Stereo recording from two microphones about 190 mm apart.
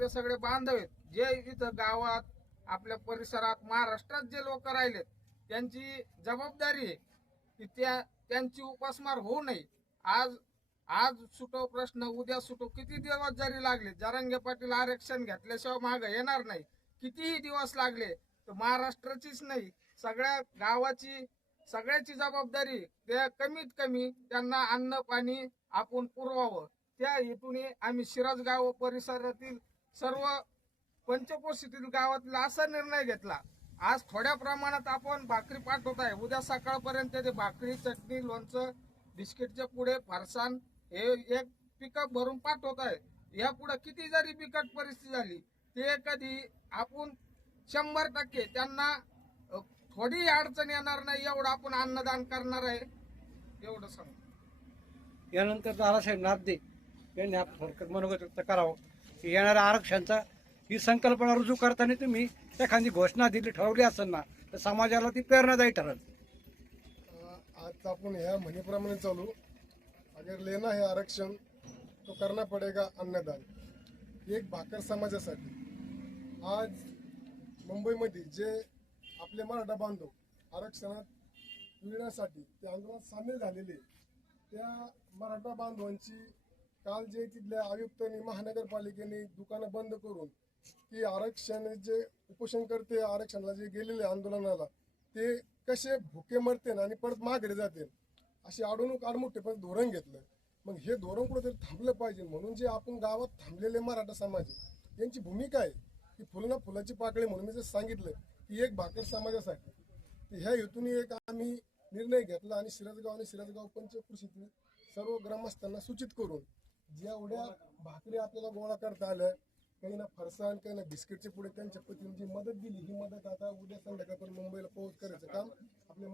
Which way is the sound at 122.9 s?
5° left (ahead or behind).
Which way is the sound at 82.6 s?
40° right (ahead or behind).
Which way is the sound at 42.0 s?
Centre (ahead or behind).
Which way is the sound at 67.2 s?
5° right (ahead or behind).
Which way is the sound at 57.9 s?
5° right (ahead or behind).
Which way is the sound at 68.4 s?
Centre (ahead or behind).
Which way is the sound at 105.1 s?
5° left (ahead or behind).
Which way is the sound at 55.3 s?
10° right (ahead or behind).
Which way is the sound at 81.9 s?
25° right (ahead or behind).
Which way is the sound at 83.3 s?
55° right (ahead or behind).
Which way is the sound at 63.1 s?
15° left (ahead or behind).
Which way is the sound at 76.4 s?
Centre (ahead or behind).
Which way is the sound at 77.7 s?
5° right (ahead or behind).